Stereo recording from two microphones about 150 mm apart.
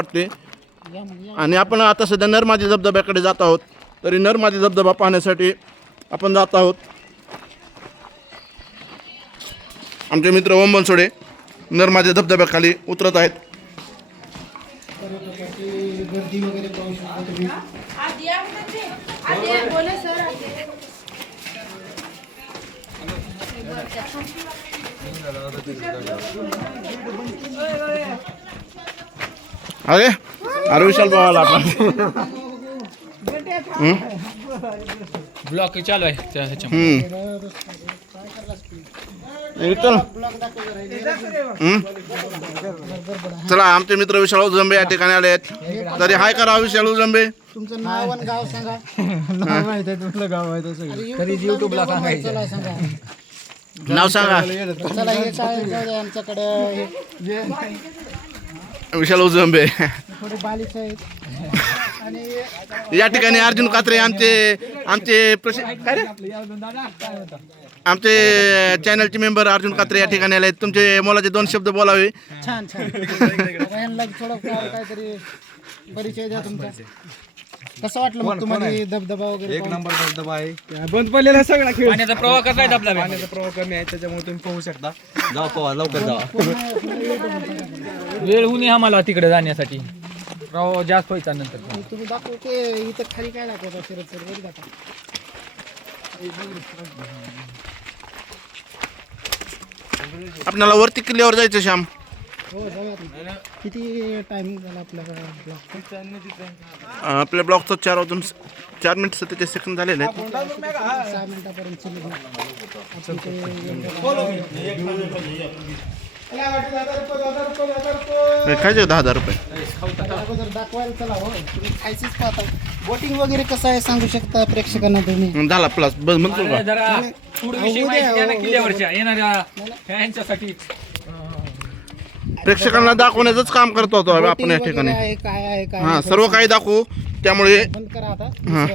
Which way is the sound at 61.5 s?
15° left (ahead or behind).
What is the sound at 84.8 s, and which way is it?
Speech, 5° left (ahead or behind).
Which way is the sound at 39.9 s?
45° right (ahead or behind).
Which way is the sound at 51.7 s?
65° left (ahead or behind).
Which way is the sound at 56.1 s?
35° left (ahead or behind).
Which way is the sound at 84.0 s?
90° left.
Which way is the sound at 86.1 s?
45° right (ahead or behind).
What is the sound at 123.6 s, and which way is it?
Speech, 40° right (ahead or behind).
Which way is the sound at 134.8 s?
70° right (ahead or behind).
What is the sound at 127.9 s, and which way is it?
Speech, 60° right (ahead or behind).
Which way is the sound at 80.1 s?
Centre (ahead or behind).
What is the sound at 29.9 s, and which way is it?
Speech, 5° right (ahead or behind).